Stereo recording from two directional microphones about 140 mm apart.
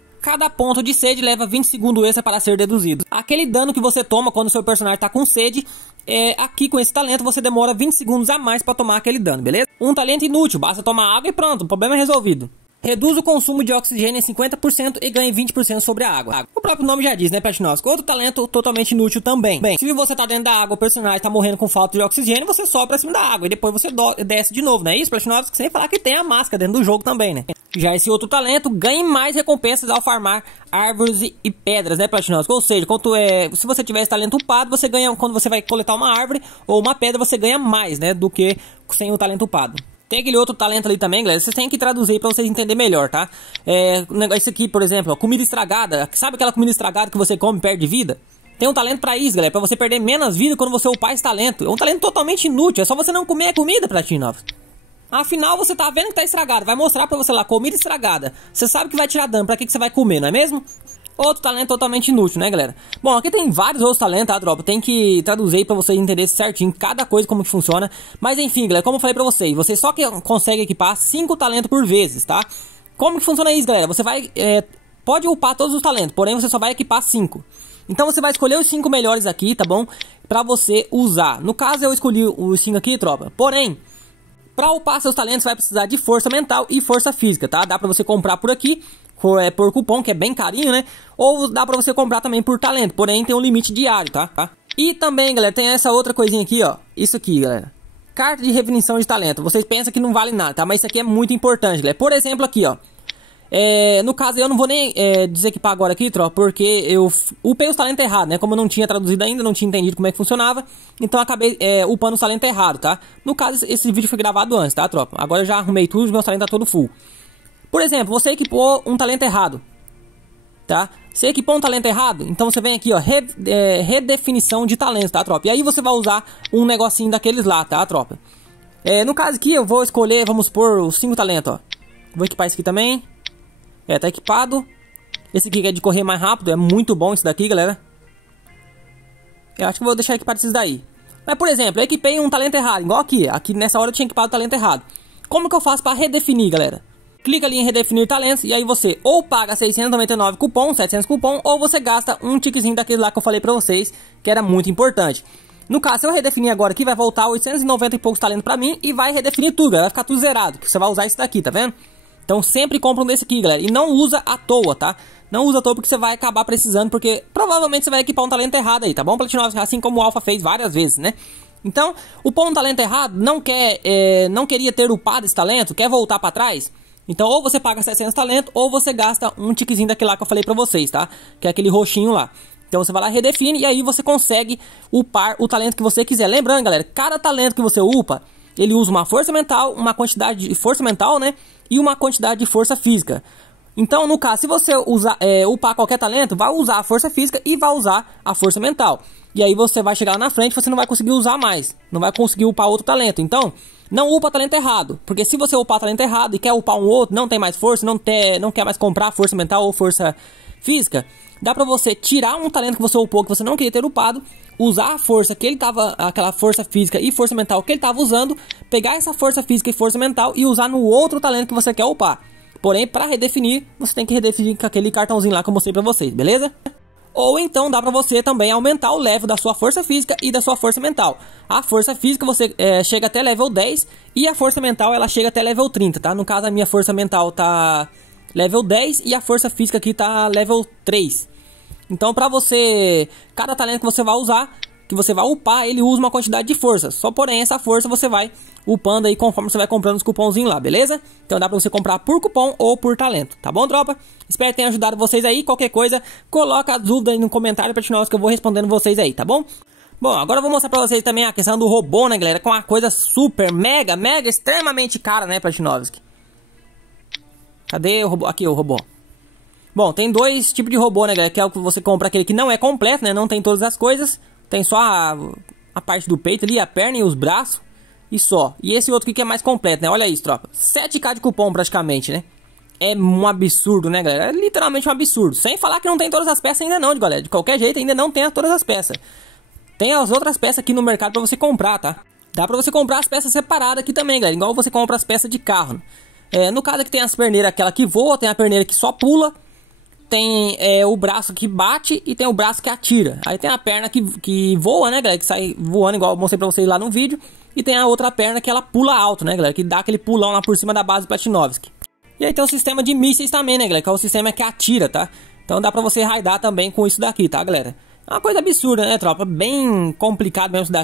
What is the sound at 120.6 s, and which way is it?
Speech, 35° right (ahead or behind).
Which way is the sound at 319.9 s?
45° right (ahead or behind).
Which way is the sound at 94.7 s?
30° right (ahead or behind).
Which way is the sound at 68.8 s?
40° right (ahead or behind).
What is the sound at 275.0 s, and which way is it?
Speech, 35° right (ahead or behind).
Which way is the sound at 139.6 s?
35° right (ahead or behind).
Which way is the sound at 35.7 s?
60° right (ahead or behind).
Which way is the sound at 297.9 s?
35° right (ahead or behind).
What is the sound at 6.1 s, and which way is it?
Speech, 55° right (ahead or behind).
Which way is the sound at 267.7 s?
45° right (ahead or behind).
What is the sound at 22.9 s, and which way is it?
Speech, 60° right (ahead or behind).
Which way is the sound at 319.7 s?
20° right (ahead or behind).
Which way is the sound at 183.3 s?
40° right (ahead or behind).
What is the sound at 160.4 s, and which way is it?
Speech, 25° right (ahead or behind).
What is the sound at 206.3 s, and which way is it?
Speech, 35° right (ahead or behind).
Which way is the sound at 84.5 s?
50° right (ahead or behind).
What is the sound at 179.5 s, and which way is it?
Speech, 35° right (ahead or behind).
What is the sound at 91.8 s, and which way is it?
Speech, 30° right (ahead or behind).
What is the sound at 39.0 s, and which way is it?
Speech, 65° right (ahead or behind).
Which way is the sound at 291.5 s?
45° right (ahead or behind).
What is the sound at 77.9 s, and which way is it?
Speech, 25° right (ahead or behind).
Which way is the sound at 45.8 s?
40° right (ahead or behind).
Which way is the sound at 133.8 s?
35° right (ahead or behind).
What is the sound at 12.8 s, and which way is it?
Speech, 75° right (ahead or behind).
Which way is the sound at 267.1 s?
Centre (ahead or behind).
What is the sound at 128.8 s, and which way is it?
Speech, 30° right (ahead or behind).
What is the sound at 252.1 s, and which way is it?
Speech, 40° right (ahead or behind).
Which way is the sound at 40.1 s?
50° right (ahead or behind).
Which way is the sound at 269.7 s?
35° right (ahead or behind).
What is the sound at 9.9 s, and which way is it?
Speech, 55° right (ahead or behind).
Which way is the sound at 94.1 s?
45° right (ahead or behind).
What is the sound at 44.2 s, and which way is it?
Speech, 30° right (ahead or behind).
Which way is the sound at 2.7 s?
70° right (ahead or behind).